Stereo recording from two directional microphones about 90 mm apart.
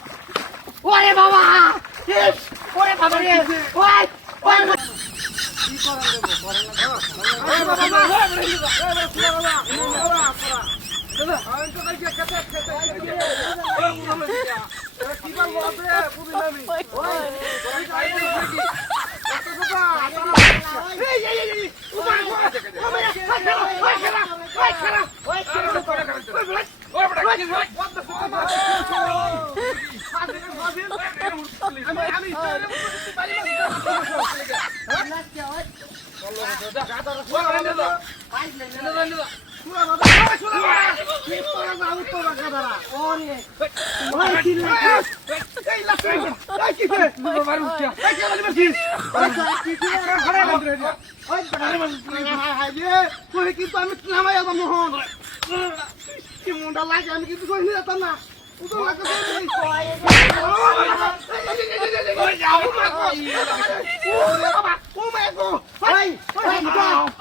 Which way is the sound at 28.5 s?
Centre (ahead or behind).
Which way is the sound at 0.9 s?
90° right.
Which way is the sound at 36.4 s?
Centre (ahead or behind).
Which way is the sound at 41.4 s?
Centre (ahead or behind).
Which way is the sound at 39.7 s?
Centre (ahead or behind).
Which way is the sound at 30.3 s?
Centre (ahead or behind).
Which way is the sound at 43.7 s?
Centre (ahead or behind).